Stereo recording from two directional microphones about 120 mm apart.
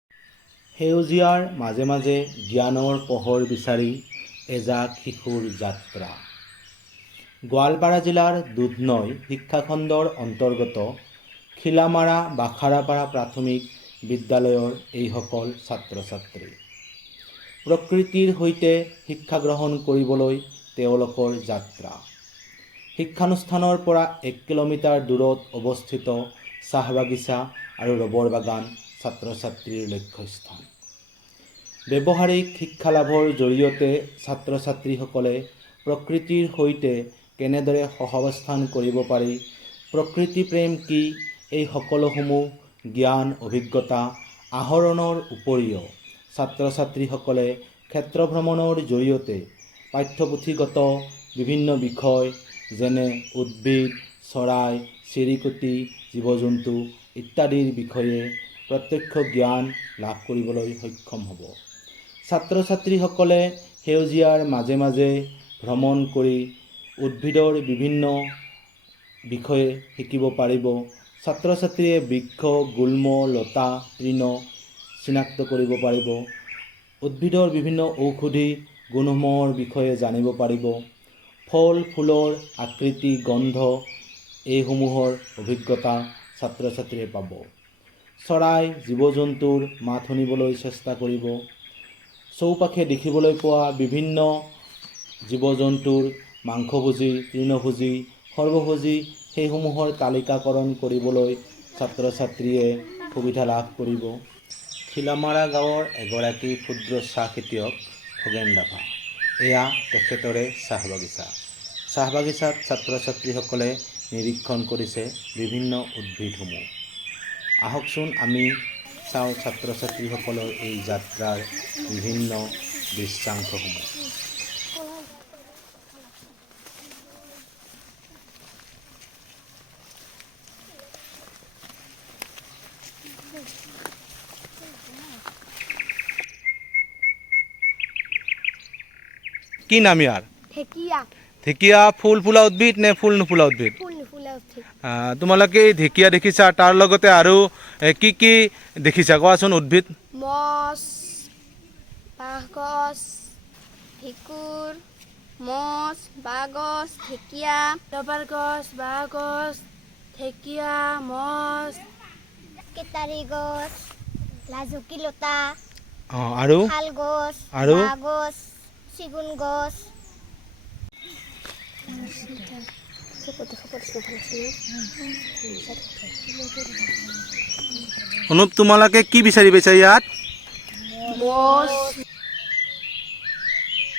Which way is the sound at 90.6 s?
40° left (ahead or behind).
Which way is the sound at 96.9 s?
90° left.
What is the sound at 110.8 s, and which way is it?
Speech, 90° right.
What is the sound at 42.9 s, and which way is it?
Speech, 45° left (ahead or behind).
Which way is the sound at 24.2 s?
65° left (ahead or behind).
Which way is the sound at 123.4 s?
90° right.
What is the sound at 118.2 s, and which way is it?
Music, 80° right.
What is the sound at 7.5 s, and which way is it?
Speech, 45° left (ahead or behind).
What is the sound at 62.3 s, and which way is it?
Speech, 40° left (ahead or behind).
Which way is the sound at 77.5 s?
55° left (ahead or behind).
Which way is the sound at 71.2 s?
50° left (ahead or behind).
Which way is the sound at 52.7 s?
45° left (ahead or behind).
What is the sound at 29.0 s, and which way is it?
Speech, 50° left (ahead or behind).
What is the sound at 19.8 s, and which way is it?
Speech, 90° left.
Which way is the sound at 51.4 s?
60° left (ahead or behind).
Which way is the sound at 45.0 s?
35° left (ahead or behind).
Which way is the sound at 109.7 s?
70° right (ahead or behind).